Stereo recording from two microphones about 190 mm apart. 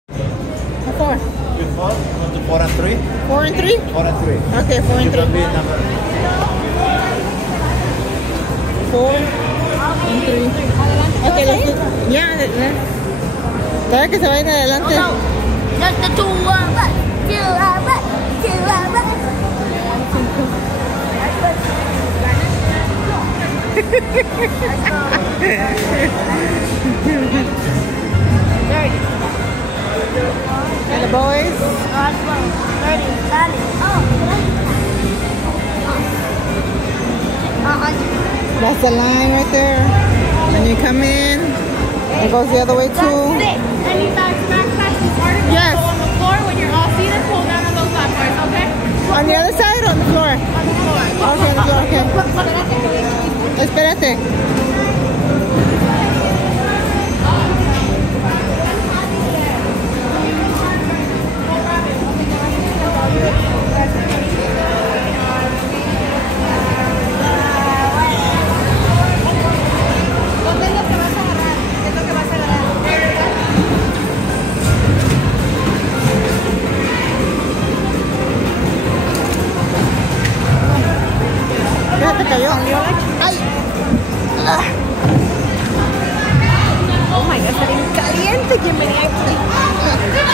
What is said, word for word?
What for? With four? Want to four and three? Four and three? Four and three. Okay, four and three. Number. Four and three. Okay, let's do. Yeah, para que se vayan adelante. No, no. Just the two are right. Two are right. Two are right. And the boys. That's the line right there. When you come in, it goes the other way too. That's it. And you thought backpacks is harder to yes. go on the floor when you're all seated. Pull down on those backpacks, okay? On the other side or on the floor? On the floor. Okay, on the floor, okay. Espérate. Ay. Ah. Oh my God, está bien caliente. ¿Quién venía aquí?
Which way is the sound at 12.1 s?
40° left (ahead or behind).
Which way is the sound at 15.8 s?
5° left (ahead or behind).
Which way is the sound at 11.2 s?
30° left (ahead or behind).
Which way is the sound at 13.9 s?
35° left (ahead or behind).